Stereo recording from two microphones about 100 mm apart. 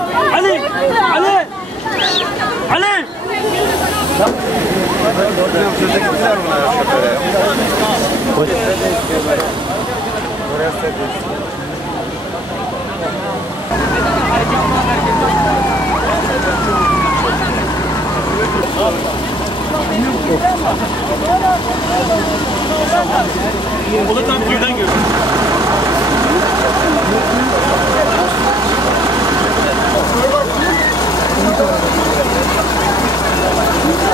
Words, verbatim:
علي علي علي O da tam köyden geliyor.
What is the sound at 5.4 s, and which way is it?
Speech, 25° right (ahead or behind).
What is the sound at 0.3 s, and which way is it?
Chatter, 10° left (ahead or behind).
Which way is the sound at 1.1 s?
10° left (ahead or behind).